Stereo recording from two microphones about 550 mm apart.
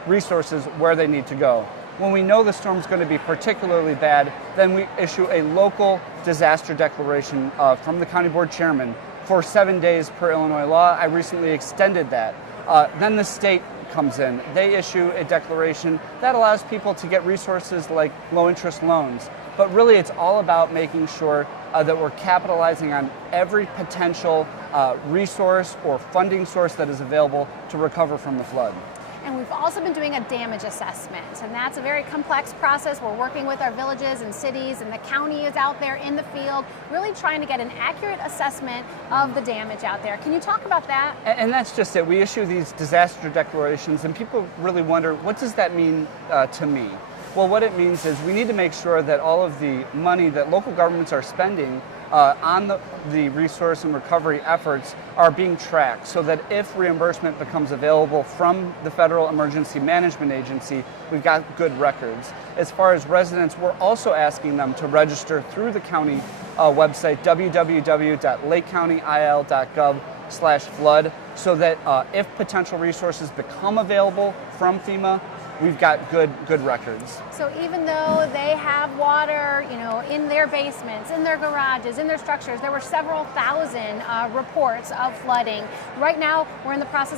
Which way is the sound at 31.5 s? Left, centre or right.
Left.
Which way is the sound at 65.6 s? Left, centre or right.
Right.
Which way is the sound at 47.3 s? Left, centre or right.
Right.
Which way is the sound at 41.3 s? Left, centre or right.
Right.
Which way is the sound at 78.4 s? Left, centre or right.
Left.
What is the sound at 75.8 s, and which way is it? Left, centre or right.
Speech, right.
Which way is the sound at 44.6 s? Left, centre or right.
Right.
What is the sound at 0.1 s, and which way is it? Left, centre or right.
Speech, right.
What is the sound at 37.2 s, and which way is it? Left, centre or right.
A woman's voice, left.